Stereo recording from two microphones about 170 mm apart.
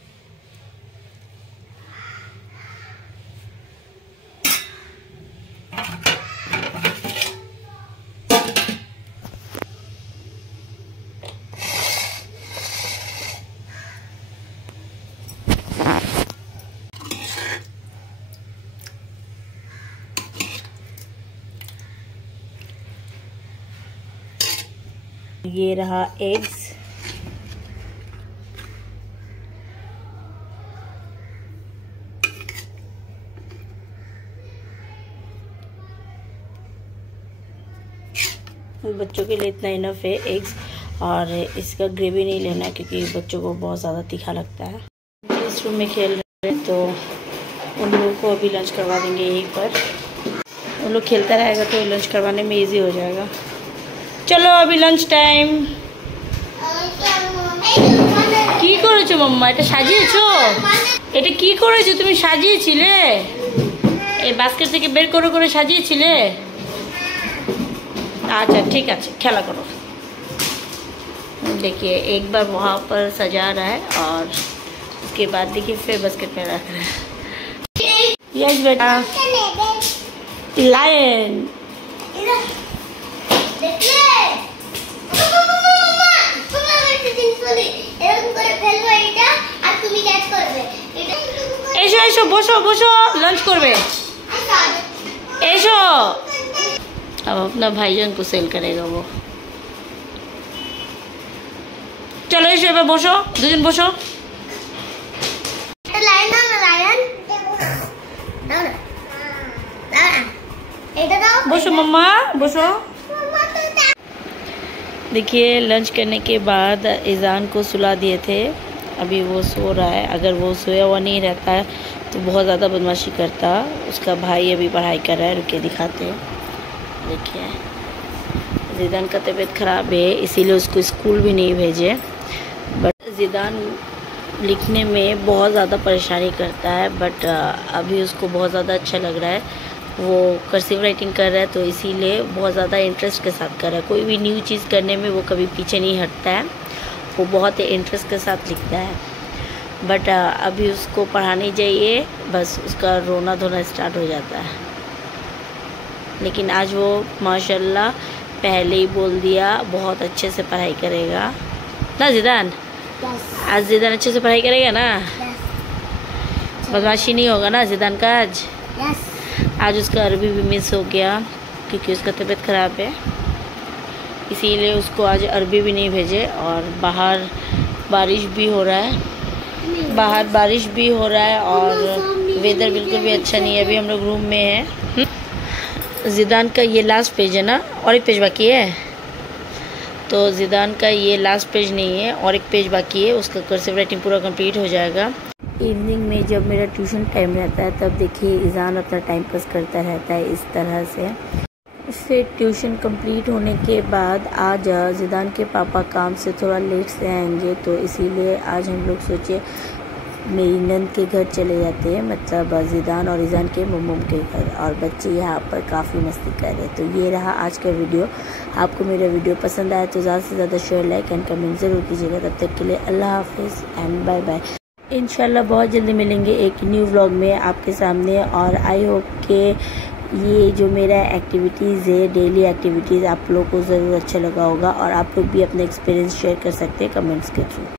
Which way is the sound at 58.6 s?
20° right (ahead or behind).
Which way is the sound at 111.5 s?
Centre (ahead or behind).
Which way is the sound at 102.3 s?
10° right (ahead or behind).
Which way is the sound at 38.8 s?
Centre (ahead or behind).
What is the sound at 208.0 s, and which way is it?
Speech, 20° left (ahead or behind).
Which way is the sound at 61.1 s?
5° right (ahead or behind).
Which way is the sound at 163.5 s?
Centre (ahead or behind).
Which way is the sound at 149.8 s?
5° left (ahead or behind).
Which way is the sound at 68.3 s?
10° right (ahead or behind).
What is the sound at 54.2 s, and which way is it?
A woman's voice, 10° right (ahead or behind).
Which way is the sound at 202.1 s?
20° left (ahead or behind).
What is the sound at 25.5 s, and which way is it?
Speech, 5° right (ahead or behind).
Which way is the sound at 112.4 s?
15° left (ahead or behind).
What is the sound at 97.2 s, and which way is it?
A woman's voice, 5° right (ahead or behind).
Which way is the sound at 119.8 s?
Centre (ahead or behind).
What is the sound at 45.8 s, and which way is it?
Speech, 5° right (ahead or behind).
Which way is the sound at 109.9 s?
70° left (ahead or behind).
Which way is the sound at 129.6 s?
Centre (ahead or behind).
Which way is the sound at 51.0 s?
10° right (ahead or behind).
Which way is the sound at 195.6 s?
15° left (ahead or behind).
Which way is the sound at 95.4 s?
10° right (ahead or behind).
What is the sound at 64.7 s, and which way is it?
Speech, 5° right (ahead or behind).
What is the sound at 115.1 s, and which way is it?
Speech, 5° right (ahead or behind).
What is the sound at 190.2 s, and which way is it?
A woman's voice, 5° right (ahead or behind).